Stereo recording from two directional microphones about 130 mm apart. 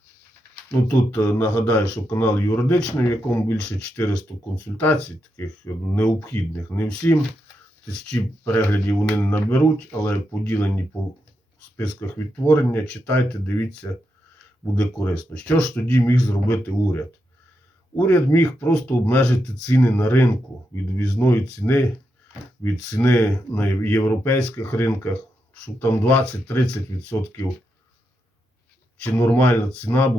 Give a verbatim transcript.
Ну, тут нагадаю, що канал юридичний, в якому більше чотириста консультацій, таких необхідних не всім. Тисячі переглядів вони не наберуть, але поділені по списках відтворення. Читайте, дивіться, буде корисно. Що ж тоді міг зробити уряд? Уряд міг просто обмежити ціни на ринку від ввізної ціни, від ціни на європейських ринках, щоб там двадцять-тридцять відсотків чи нормальна ціна була.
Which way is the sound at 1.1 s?
15° left (ahead or behind).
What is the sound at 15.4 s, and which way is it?
Speech, 10° left (ahead or behind).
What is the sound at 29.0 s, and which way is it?
Speech, 10° left (ahead or behind).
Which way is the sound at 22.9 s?
20° left (ahead or behind).